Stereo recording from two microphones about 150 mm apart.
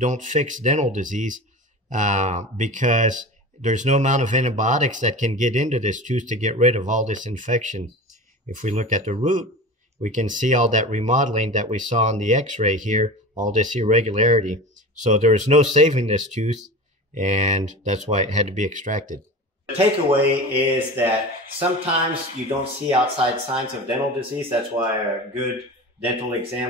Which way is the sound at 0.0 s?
55° right (ahead or behind).